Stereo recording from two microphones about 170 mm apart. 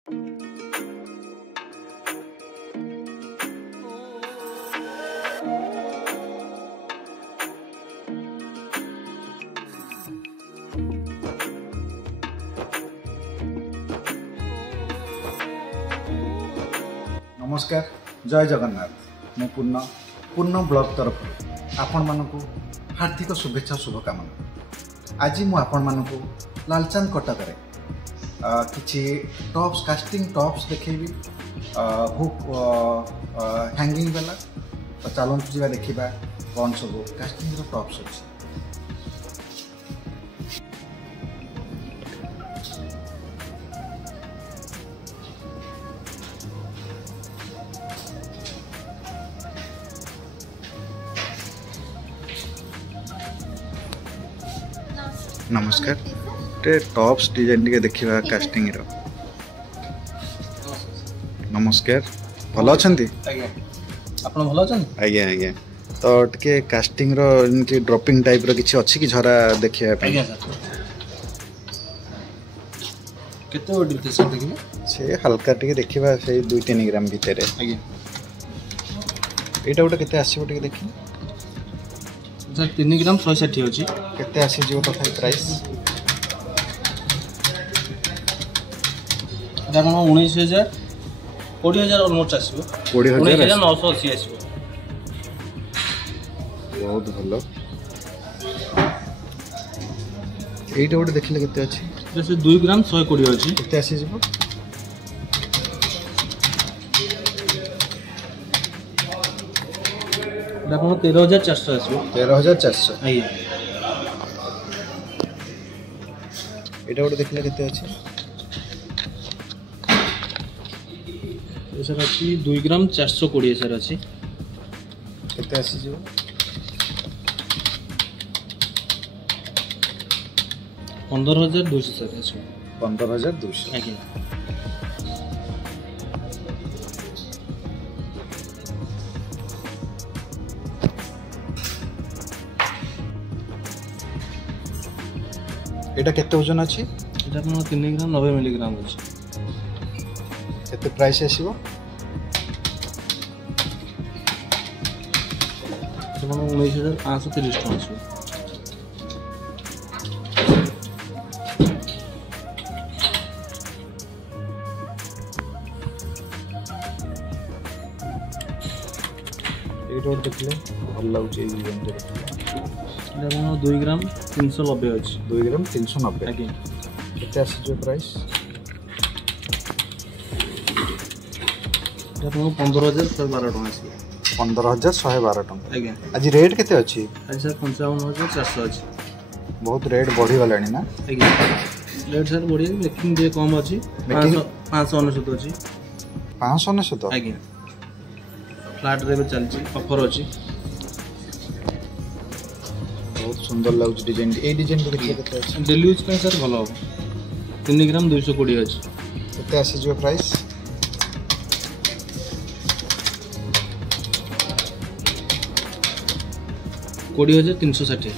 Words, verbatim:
नमस्कार, जय जगन्नाथ। मु पूर्ण पूर्ण ब्लॉग तरफ आपण मानकु हार्दिक शुभेच्छा शुभकामना। आज मु आपण मानकु लालचांद कटक रे किछि tops casting tops देखैबी hook hanging वाला। तो चलंतु जीवा देखिबा कौन सब कास्टिंग रो टॉप्स अछि। नमस्कार, ते टॉप्स डिजाइन टिके देखिबा कास्टिंग रो। नमस्कार, भलो अछंती? आज्ञा आपण भलो अछन? आज्ञा आज्ञा। तो टिके कास्टिंग रो इनके ड्रॉपिंग टाइप रो किछि अछि कि झरा देखिया पे? आज्ञा सर। केते ओडी ते सर देखिबा? से हल्का टिके देखिबा से दो तीन ग्राम भीतर। आज्ञा एटा ओटा केते आसीबो टिके देखि? सर तीन ग्राम एक सौ साठ होची। केते आसी जीव तो प्राइस? दाम उन्नीस हजार बीस हजार ऑलमोस्ट आसीबो। बीस हजार नौ सौ अस्सी आसीबो। बहुत भलो। एटा ओटे देखिले केते अछि? जैसे दो ग्राम एक सौ बीस अछि। केते आसी जीव? दाम तेरह हजार चार सौ आसीबो। तेरह हजार चार सौ। आइए एटा ओटे देखले केते अछि? सर अछि दो ग्राम चार सौ बीस सर अछि। केते आसी जो? पंद्रह हजार दो सौ सर अछि। पंद्रह हजार दो सौ। आगे एटा केते ओजन अछि? एटा अपन तीन ग्राम नब्बे मिलीग्राम अछि। केते प्राइस आसीबो? अपन उन्नीस हजार पाँच सौ तीस टका आसीबो। एटा देखले भल लागुची ई जेंटे। एटा दो ग्राम तीन सौ नब्बे अछि। दो ग्राम तीन सौ नब्बे। आगे केते आसी जो प्राइस? पंद्रह हजार शहे बारह टका आसी। पंद्रह हजार शहे बारह टका। आज्ञा आज रेट केते अछि? आज सर पंचावन हजार चार सौ अछि। बहुत रेट बढ़ी गलानी ना? आज्ञा रेट सर बढ़ी लेकिन दे कम अछि। पाँच सौ उनसठ अछि। पाँच सौ उनसठ? आज्ञा फ्लैट रे चलछि, ऑफर अछि। बहुत सुंदर लागुछि डिजाइन। ए डिजाइन को देखिए केते अछि? डेली यूज पे सर भलो हो। तीन ग्राम दो सौ बीस अछि। केते आसी जो प्राइस? बीस हजार तीन सौ साठ।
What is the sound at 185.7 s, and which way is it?
Speech, 15° left (ahead or behind).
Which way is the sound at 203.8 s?
20° left (ahead or behind).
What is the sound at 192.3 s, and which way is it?
Speech, centre (ahead or behind).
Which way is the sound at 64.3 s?
Centre (ahead or behind).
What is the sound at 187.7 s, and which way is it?
Speech, centre (ahead or behind).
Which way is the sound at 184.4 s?
Centre (ahead or behind).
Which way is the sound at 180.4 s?
55° left (ahead or behind).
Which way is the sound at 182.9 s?
10° left (ahead or behind).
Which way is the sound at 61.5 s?
15° left (ahead or behind).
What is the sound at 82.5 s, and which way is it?
Speech, 20° left (ahead or behind).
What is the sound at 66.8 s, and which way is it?
Speech, 25° left (ahead or behind).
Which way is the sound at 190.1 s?
Centre (ahead or behind).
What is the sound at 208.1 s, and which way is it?
Speech, 10° left (ahead or behind).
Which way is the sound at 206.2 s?
Centre (ahead or behind).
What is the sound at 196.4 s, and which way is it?
Speech, 10° left (ahead or behind).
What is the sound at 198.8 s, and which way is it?
A man's voice, 5° left (ahead or behind).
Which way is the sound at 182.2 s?
Centre (ahead or behind).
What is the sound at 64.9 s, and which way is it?
Speech, 20° left (ahead or behind).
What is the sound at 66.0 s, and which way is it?
Speech, 15° left (ahead or behind).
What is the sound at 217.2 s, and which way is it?
Speech, 15° left (ahead or behind).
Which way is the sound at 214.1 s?
55° left (ahead or behind).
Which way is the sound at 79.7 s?
20° left (ahead or behind).